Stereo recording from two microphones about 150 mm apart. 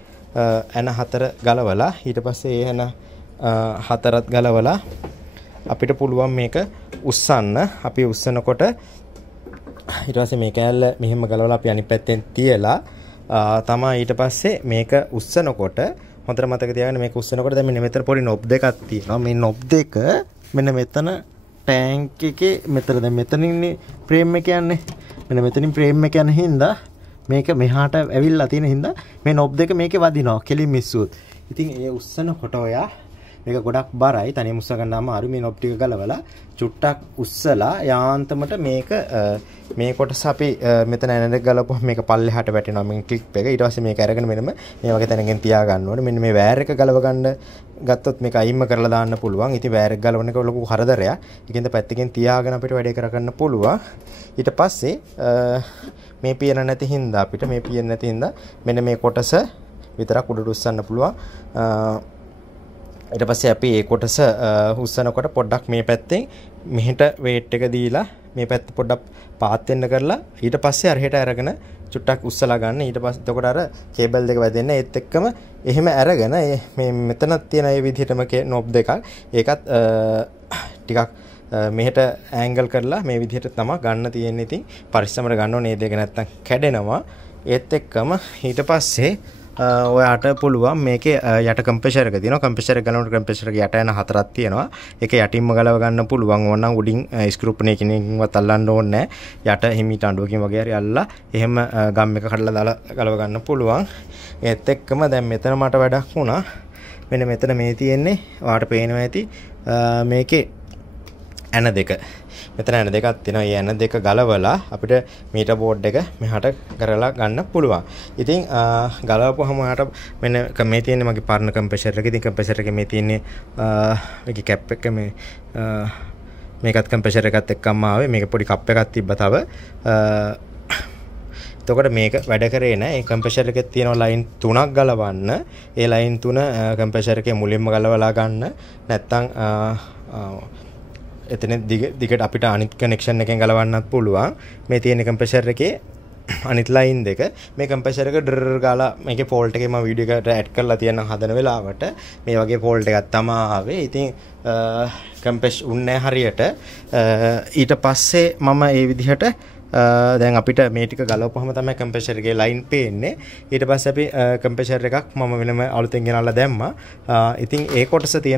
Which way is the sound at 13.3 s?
5° left (ahead or behind).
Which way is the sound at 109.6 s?
25° left (ahead or behind).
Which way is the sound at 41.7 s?
20° left (ahead or behind).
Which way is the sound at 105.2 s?
5° left (ahead or behind).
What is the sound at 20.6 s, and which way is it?
A man's voice, 5° right (ahead or behind).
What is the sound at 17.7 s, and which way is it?
Speech, 10° left (ahead or behind).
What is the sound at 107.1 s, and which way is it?
Speech, 15° left (ahead or behind).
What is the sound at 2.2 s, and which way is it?
Speech, 35° left (ahead or behind).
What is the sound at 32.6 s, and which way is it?
Speech, 20° right (ahead or behind).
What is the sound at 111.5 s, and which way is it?
A man's voice, 10° left (ahead or behind).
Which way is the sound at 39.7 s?
Centre (ahead or behind).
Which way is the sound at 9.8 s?
30° left (ahead or behind).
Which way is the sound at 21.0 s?
10° right (ahead or behind).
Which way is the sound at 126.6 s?
10° left (ahead or behind).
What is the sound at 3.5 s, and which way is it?
Speech, 10° left (ahead or behind).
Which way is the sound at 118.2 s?
10° right (ahead or behind).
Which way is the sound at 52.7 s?
10° right (ahead or behind).